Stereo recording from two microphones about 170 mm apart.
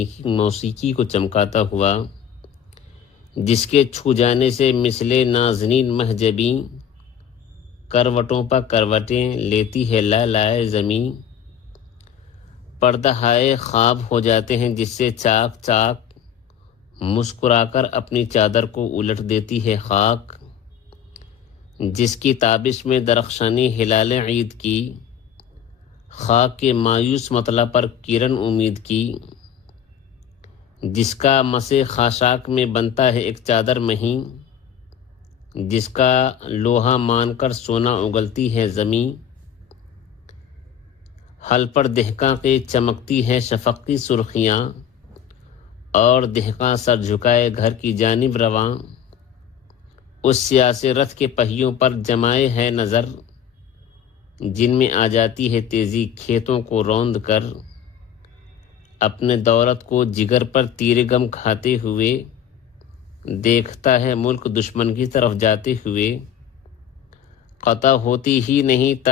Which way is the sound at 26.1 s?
45° left (ahead or behind).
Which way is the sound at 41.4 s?
45° left (ahead or behind).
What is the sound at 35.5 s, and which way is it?
Speech, 40° left (ahead or behind).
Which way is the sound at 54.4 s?
45° left (ahead or behind).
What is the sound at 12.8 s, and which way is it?
Speech, 40° left (ahead or behind).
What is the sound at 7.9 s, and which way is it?
Speech, 40° left (ahead or behind).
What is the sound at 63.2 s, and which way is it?
Speech, 50° left (ahead or behind).